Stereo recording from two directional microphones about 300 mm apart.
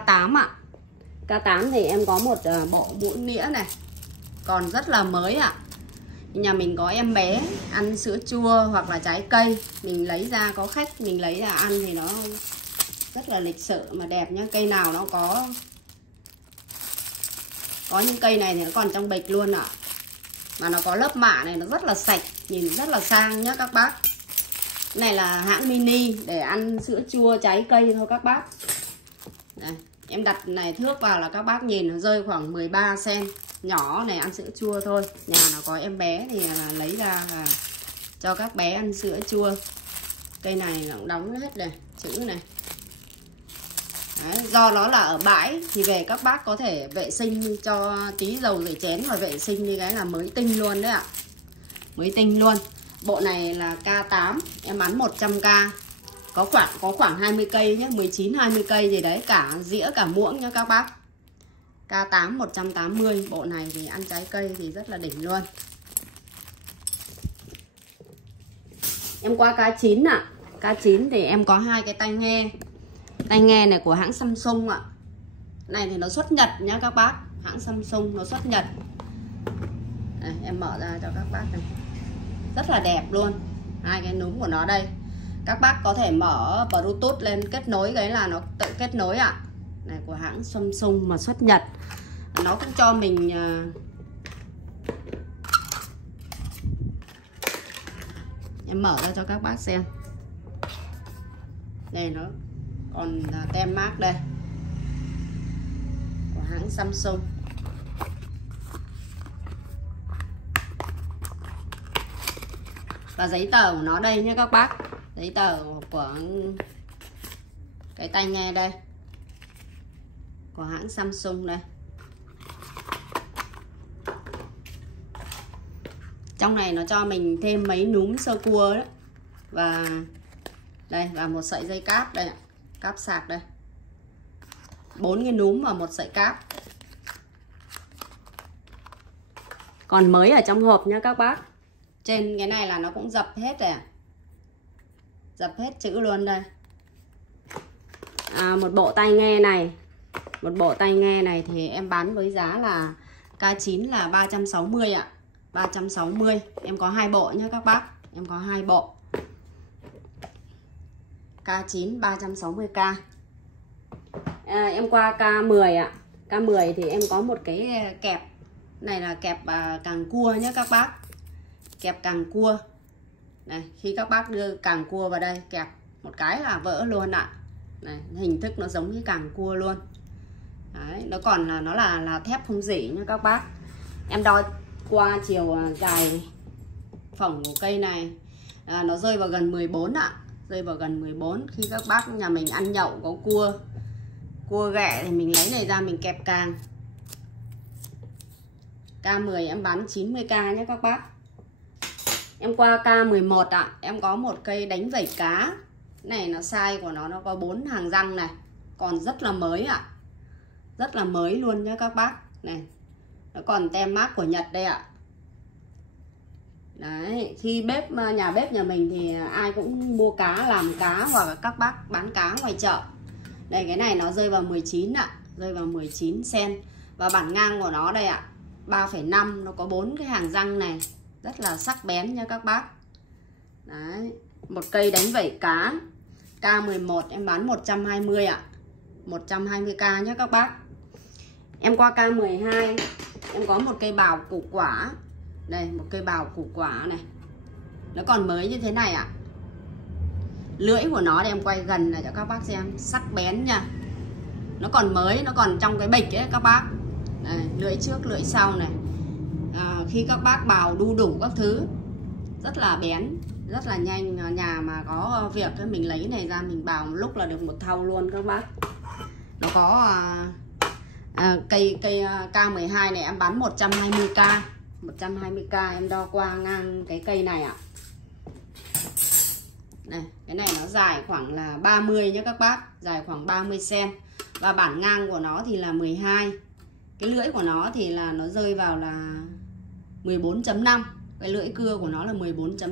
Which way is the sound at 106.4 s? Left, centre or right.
Centre.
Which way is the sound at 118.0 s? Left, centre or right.
Centre.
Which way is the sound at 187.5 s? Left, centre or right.
Centre.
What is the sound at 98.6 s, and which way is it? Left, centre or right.
Music, right.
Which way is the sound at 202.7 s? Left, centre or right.
Right.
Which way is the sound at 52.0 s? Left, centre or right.
Right.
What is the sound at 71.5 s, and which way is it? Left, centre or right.
A woman's voice, centre.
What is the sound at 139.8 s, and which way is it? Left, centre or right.
A woman's voice, right.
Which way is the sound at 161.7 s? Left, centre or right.
Centre.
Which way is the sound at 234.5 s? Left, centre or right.
Centre.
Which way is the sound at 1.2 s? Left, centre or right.
Right.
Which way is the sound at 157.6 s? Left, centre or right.
Right.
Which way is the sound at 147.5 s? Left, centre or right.
Centre.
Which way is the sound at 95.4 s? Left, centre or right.
Centre.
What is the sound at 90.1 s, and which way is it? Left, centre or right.
A woman's voice, centre.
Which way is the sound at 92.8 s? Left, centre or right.
Right.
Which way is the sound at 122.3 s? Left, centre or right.
Centre.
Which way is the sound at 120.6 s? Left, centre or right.
Right.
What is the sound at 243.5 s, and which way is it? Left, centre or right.
A woman's voice, right.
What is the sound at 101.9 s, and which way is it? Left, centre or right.
A woman's voice, right.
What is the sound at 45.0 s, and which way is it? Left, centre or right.
Speech, right.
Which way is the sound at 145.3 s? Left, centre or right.
Right.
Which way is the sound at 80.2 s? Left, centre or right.
Centre.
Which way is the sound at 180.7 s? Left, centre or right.
Centre.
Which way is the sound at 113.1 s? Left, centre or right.
Right.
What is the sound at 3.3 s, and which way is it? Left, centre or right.
Speech, centre.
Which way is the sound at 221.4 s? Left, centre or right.
Centre.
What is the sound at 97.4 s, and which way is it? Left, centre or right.
Crushing, centre.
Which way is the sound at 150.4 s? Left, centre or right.
Right.